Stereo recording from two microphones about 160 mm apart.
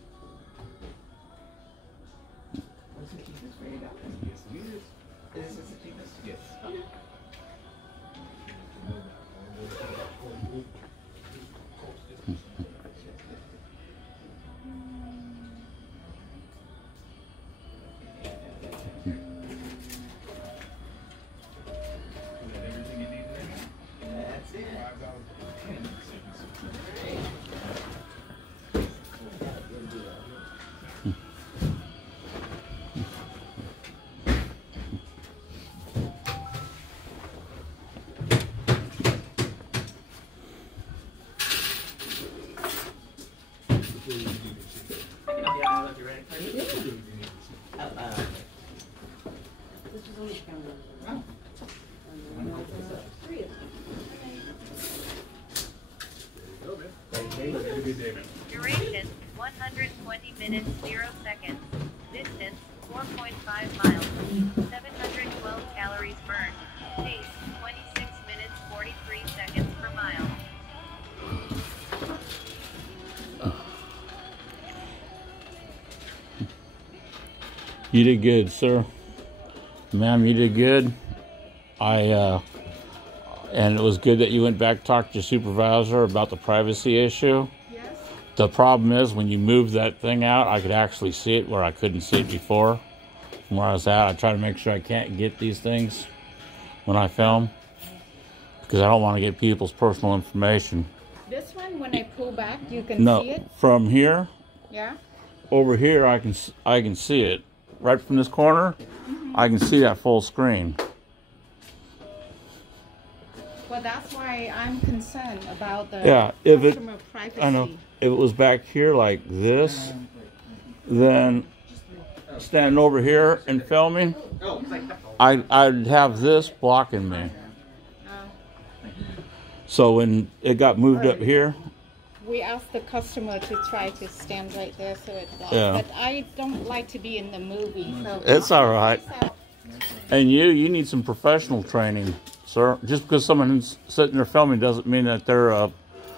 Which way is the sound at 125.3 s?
30° right (ahead or behind).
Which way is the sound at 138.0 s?
25° right (ahead or behind).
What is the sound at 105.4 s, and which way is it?
Speech, 55° right (ahead or behind).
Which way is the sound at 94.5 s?
60° right (ahead or behind).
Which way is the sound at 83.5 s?
30° right (ahead or behind).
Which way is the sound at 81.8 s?
35° right (ahead or behind).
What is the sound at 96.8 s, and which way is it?
A man's voice, 35° right (ahead or behind).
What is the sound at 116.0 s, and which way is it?
Speech, 50° right (ahead or behind).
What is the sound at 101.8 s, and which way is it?
A man's voice, 30° right (ahead or behind).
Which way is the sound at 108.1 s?
15° right (ahead or behind).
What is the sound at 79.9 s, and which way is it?
Speech, 30° right (ahead or behind).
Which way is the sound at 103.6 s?
45° right (ahead or behind).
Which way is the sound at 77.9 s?
50° right (ahead or behind).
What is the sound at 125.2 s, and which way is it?
Speech, 25° right (ahead or behind).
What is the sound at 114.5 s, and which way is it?
Speech, 25° right (ahead or behind).